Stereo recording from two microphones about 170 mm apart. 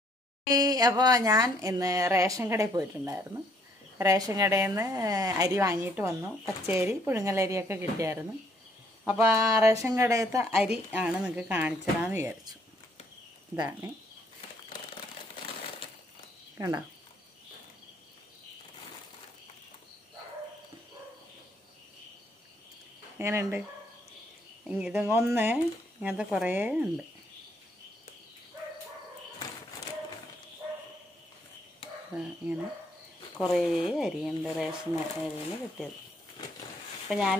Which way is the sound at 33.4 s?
Centre (ahead or behind).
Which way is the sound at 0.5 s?
20° right (ahead or behind).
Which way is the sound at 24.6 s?
10° right (ahead or behind).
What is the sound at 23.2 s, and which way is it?
Speech, 15° right (ahead or behind).